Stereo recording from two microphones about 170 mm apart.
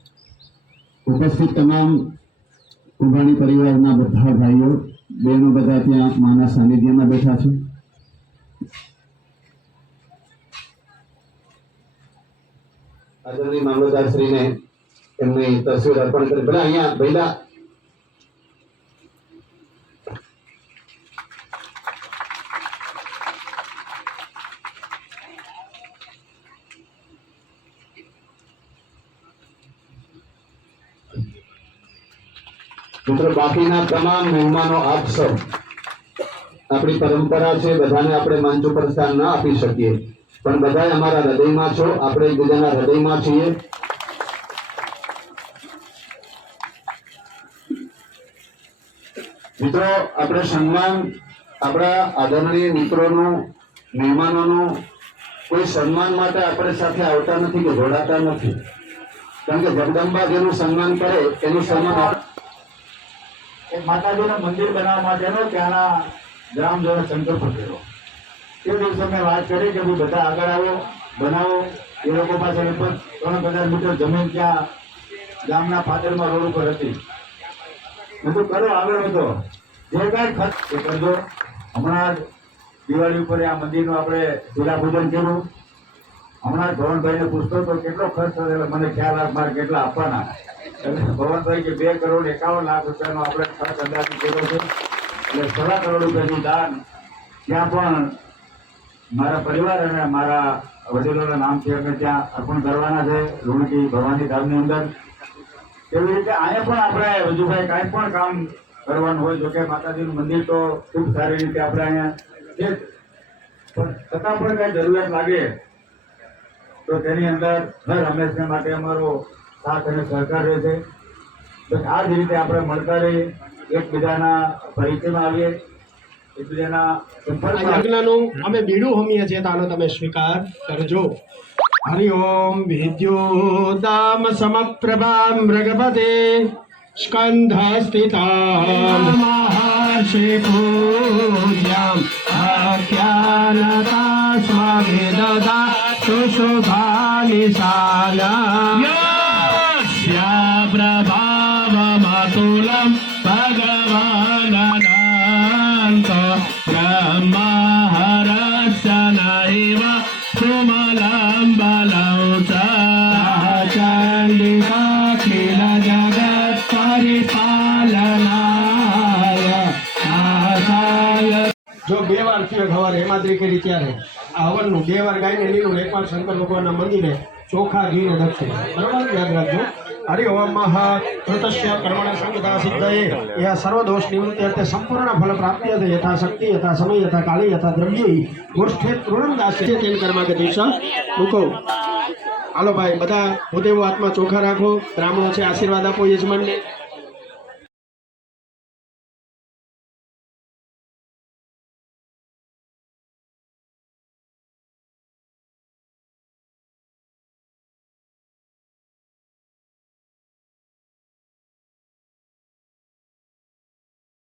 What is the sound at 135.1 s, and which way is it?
A man's voice, 25° right (ahead or behind).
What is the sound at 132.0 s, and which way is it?
Boing, 20° left (ahead or behind).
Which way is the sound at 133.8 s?
Centre (ahead or behind).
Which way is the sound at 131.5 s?
60° right (ahead or behind).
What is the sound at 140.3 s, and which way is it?
Music, 20° right (ahead or behind).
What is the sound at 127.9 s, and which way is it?
A man's voice, 30° right (ahead or behind).